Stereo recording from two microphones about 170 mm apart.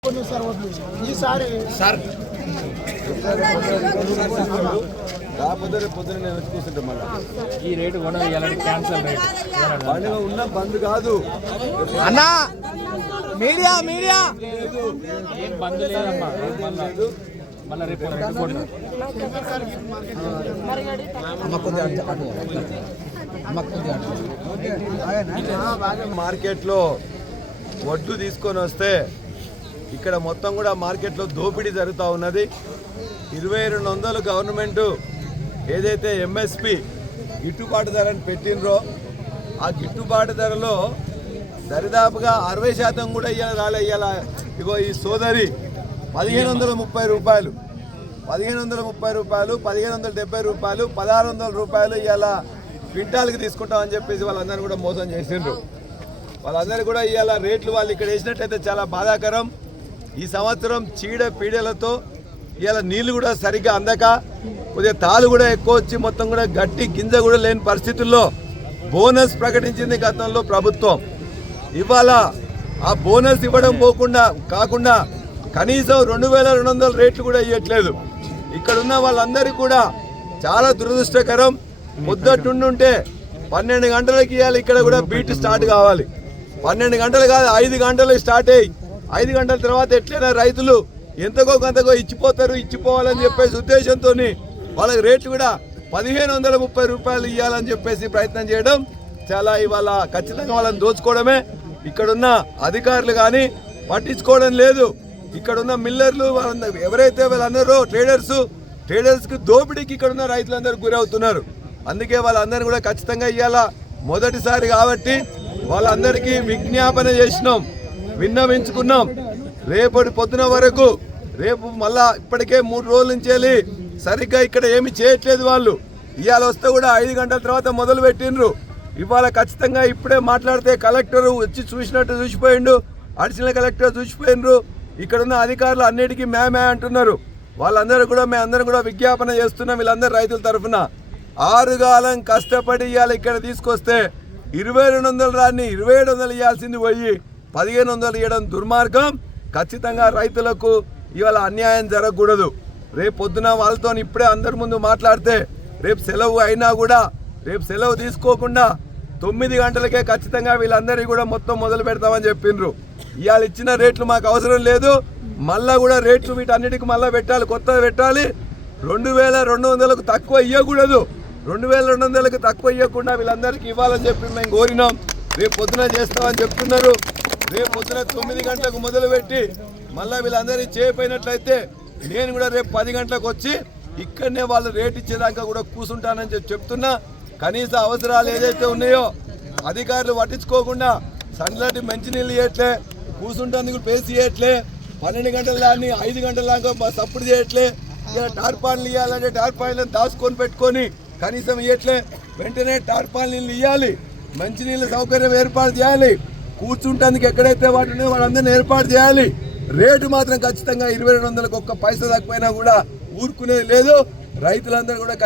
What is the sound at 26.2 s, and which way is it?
A man's voice, 5° left (ahead or behind).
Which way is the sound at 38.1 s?
60° left (ahead or behind).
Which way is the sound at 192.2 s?
10° right (ahead or behind).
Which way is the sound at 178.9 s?
10° left (ahead or behind).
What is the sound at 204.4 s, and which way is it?
A man's voice, 30° left (ahead or behind).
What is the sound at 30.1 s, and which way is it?
A man's voice, 5° left (ahead or behind).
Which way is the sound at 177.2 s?
25° left (ahead or behind).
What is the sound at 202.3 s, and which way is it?
A man's voice, 40° left (ahead or behind).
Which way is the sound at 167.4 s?
5° left (ahead or behind).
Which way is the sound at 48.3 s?
15° right (ahead or behind).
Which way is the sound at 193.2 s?
30° right (ahead or behind).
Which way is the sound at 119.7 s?
5° left (ahead or behind).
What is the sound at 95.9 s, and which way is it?
A man's voice, 5° left (ahead or behind).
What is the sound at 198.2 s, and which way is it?
A man's voice, 25° right (ahead or behind).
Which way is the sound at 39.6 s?
10° left (ahead or behind).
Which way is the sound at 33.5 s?
Centre (ahead or behind).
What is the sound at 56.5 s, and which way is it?
Speech, centre (ahead or behind).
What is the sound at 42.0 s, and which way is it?
A man's voice, centre (ahead or behind).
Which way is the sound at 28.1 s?
5° left (ahead or behind).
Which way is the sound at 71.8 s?
5° left (ahead or behind).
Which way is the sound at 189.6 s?
10° left (ahead or behind).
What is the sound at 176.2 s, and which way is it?
Speech, 20° left (ahead or behind).